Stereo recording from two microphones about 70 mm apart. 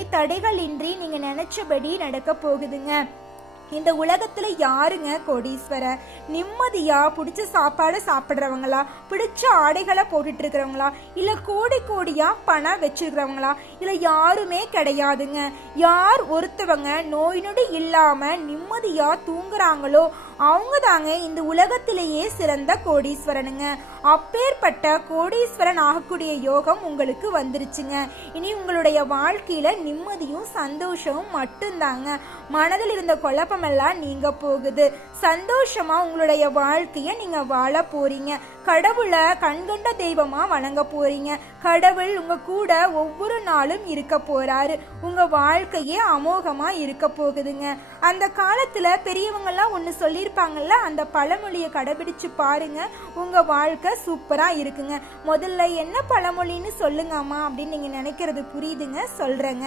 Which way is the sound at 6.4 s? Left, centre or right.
Right.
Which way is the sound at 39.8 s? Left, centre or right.
Right.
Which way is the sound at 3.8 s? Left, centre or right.
Right.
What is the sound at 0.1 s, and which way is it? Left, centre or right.
A woman's voice, right.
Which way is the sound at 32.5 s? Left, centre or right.
Right.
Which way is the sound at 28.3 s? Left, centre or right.
Right.